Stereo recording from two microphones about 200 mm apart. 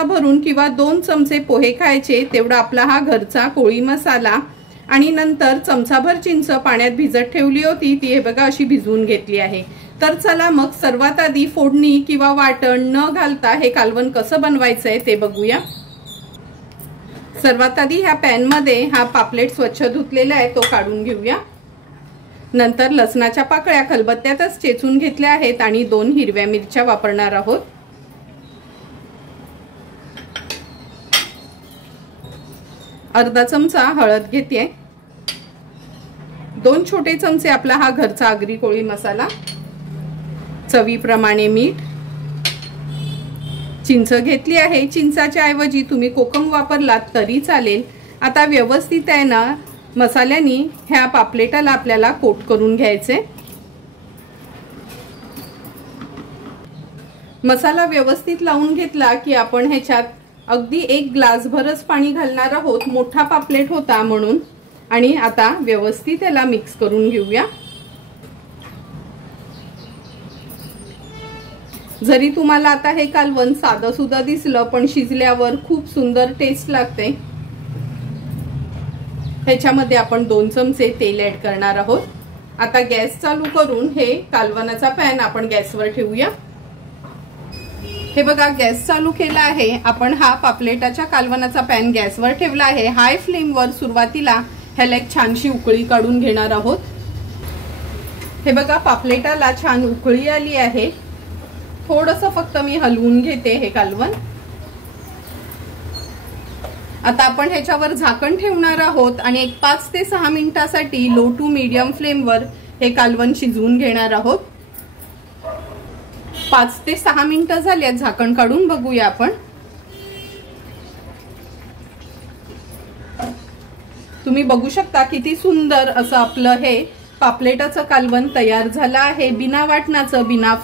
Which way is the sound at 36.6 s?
60° right (ahead or behind).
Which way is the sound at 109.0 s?
50° right (ahead or behind).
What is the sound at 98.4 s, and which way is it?
A woman's voice, 55° right (ahead or behind).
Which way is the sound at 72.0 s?
55° right (ahead or behind).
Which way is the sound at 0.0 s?
60° right (ahead or behind).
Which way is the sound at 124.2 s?
50° right (ahead or behind).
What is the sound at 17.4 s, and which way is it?
A woman's voice, 65° right (ahead or behind).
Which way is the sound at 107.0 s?
50° right (ahead or behind).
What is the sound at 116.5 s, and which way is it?
A woman's voice, 30° right (ahead or behind).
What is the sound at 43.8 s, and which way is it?
A woman's voice, 65° right (ahead or behind).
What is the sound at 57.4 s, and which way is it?
A woman's voice, 65° right (ahead or behind).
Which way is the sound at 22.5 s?
60° right (ahead or behind).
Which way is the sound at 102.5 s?
50° right (ahead or behind).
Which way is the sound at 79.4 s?
65° right (ahead or behind).